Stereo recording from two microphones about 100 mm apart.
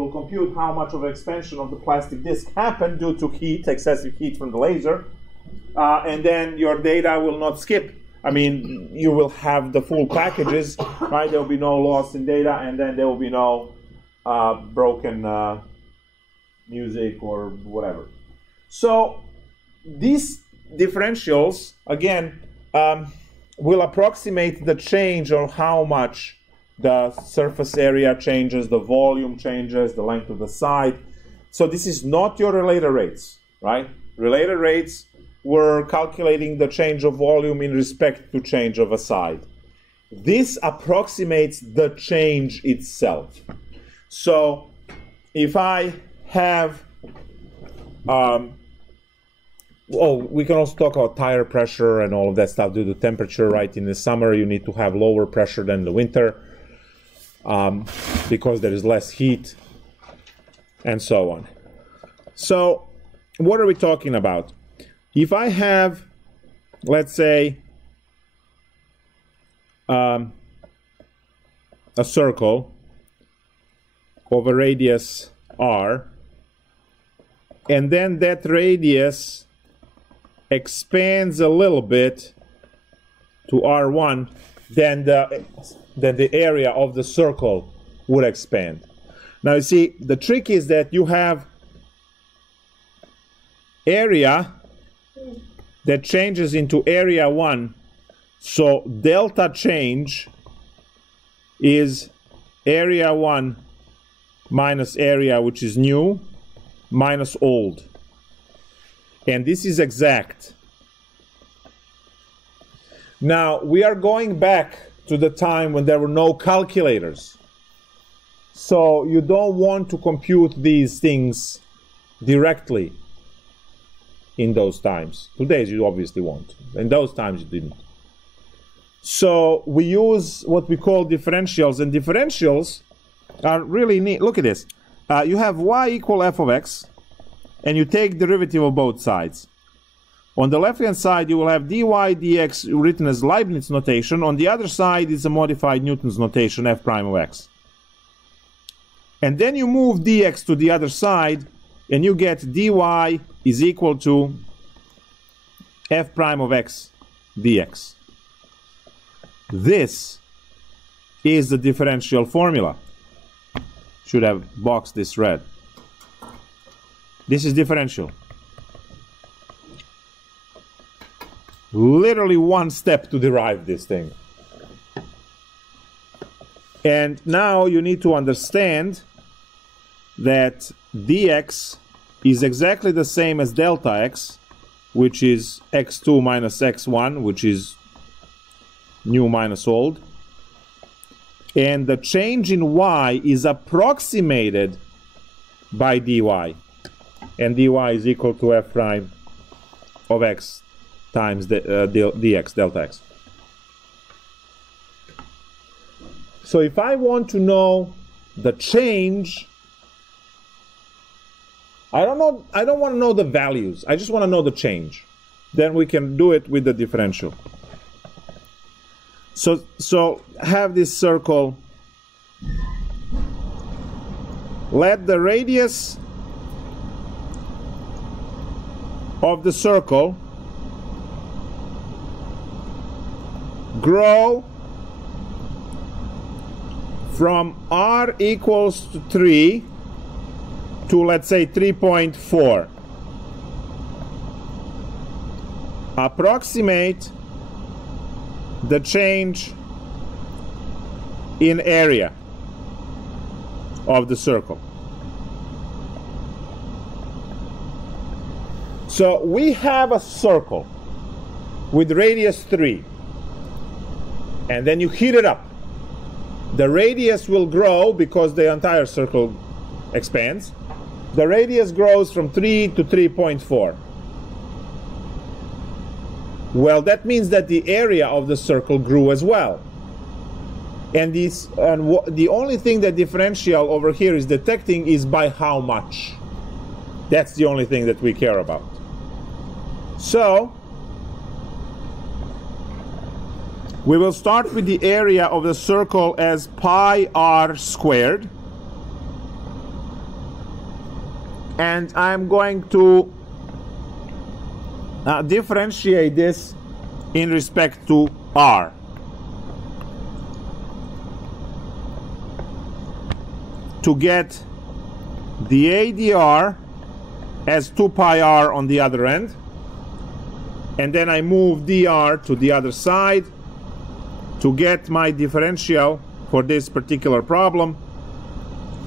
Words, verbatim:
We'll compute how much of an expansion of the plastic disk happened due to heat, excessive heat from the laser, uh, and then your data will not skip. I mean, you will have the full packages, right? There will be no loss in data, and then there will be no uh, broken uh, music or whatever. So these differentials, again, um, will approximate the change of how much the surface area changes, the volume changes, the length of the side. So this is not your related rates, right? Related rates, we're calculating the change of volume in respect to change of a side. This approximates the change itself. So if I have, um, oh, we can also talk about tire pressure and all of that stuff due to temperature, right? In the summer, you need to have lower pressure than the winter um, because there is less heat and so on. So what are we talking about? If I have, let's say, um, a circle of a radius r, and then that radius expands a little bit to r one, then the, then the area of the circle would expand. Now you see, the trick is that you have area that changes into area one, so delta change is area one minus area which is new minus old, and this is exact. Now we are going back to the time when there were no calculators, so you don't want to compute these things directly in those times. Today you obviously won't. In those times you didn't. So we use what we call differentials, and differentials are really neat. Look at this. Uh, you have y equal f of x, and you take derivative of both sides. On the left-hand side, you will have dy dx written as Leibniz notation. On the other side is a modified Newton's notation, f prime of x. And then you move dx to the other side, and you get dy is equal to f prime of x dx. This is the differential formula. Should have boxed this red. This is differential. Literally one step to derive this thing. And now you need to understand that dx is exactly the same as delta x, which is x two minus x one, which is new minus old. And the change in y is approximated by dy. And dy is equal to f prime of x times the, uh, dx, delta x. So if I want to know the change, I don't know, I don't want to know the values. I just want to know the change. Then we can do it with the differential. So, so have this circle. Let the radius of the circle grow from r equals to three to, let's say, three point four. Approximate the change in area of the circle. So we have a circle with radius three, and then you heat it up. The radius will grow because the entire circle expands. The radius grows from three to three point four. Well, that means that the area of the circle grew as well. And, this, and the only thing that differential over here is detecting is by how much. That's the only thing that we care about. So, we will start with the area of the circle as pi r squared. And I'm going to uh, differentiate this in respect to r. To get the A D R as two pi r on the other end. And then I move dr to the other side to get my differential for this particular problem.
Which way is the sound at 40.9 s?
60° left (ahead or behind).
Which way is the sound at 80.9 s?
55° left (ahead or behind).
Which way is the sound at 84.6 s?
25° right (ahead or behind).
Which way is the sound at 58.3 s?
60° left (ahead or behind).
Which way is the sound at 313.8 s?
35° left (ahead or behind).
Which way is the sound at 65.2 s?
60° left (ahead or behind).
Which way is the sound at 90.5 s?
65° left (ahead or behind).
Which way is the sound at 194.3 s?
90° left.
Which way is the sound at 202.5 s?
90° left.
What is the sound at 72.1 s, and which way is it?
Speech, 85° left.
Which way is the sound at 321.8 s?
90° left.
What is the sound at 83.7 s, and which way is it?
Speech, 85° left.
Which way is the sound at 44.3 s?
35° left (ahead or behind).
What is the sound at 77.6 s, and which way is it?
A man's voice, 75° left (ahead or behind).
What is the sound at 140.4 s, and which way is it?
Speech, 40° left (ahead or behind).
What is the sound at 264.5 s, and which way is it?
Speech, 5° left (ahead or behind).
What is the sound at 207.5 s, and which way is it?
Speech, centre (ahead or behind).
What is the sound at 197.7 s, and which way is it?
Speech, 90° left.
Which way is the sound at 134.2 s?
45° left (ahead or behind).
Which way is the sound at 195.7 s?
75° left (ahead or behind).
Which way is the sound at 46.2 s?
35° left (ahead or behind).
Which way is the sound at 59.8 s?
Centre (ahead or behind).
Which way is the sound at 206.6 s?
75° left (ahead or behind).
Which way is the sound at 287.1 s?
65° left (ahead or behind).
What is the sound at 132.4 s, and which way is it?
Speech, 75° left (ahead or behind).